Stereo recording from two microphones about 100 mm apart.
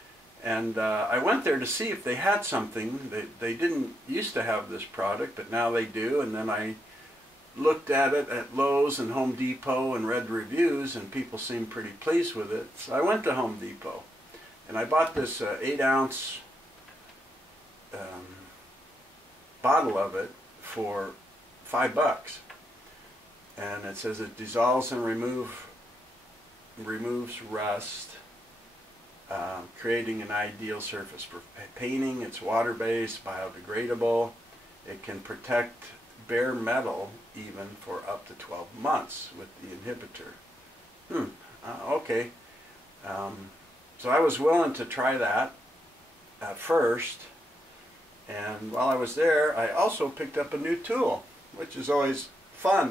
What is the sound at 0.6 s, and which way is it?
Speech, 15° right (ahead or behind).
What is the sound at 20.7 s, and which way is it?
Speech, centre (ahead or behind).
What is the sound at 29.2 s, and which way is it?
Speech, 20° right (ahead or behind).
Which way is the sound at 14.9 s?
20° right (ahead or behind).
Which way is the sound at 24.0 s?
25° right (ahead or behind).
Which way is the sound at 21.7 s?
20° right (ahead or behind).